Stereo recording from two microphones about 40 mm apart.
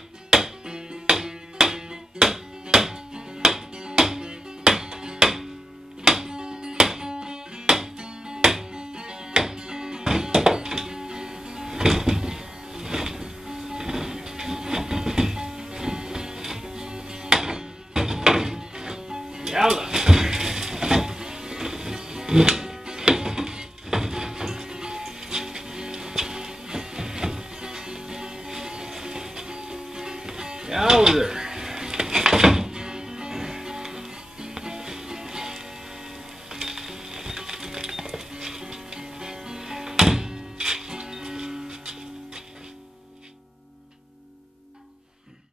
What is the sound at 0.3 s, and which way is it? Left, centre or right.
Music, centre.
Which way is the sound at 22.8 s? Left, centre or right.
Centre.